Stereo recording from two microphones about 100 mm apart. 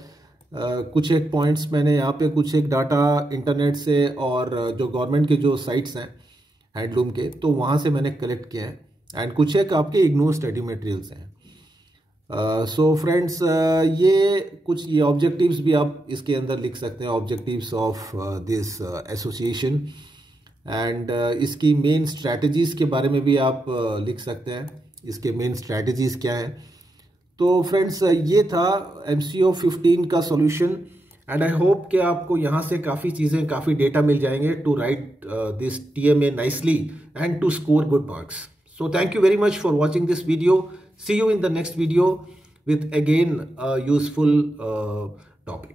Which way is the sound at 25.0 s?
35° right (ahead or behind).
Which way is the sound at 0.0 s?
45° right (ahead or behind).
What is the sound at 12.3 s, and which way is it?
Speech, 45° right (ahead or behind).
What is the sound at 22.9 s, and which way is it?
Speech, 55° right (ahead or behind).